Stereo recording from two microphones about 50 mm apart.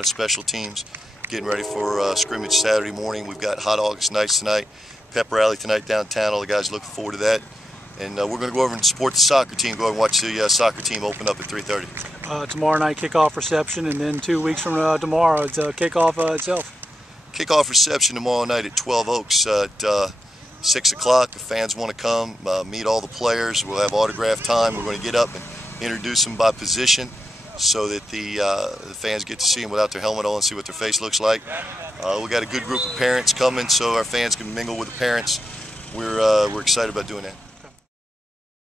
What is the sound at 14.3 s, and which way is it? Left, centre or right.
Speech, centre.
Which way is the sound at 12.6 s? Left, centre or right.
Centre.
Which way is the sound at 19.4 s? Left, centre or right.
Centre.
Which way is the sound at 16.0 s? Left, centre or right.
Right.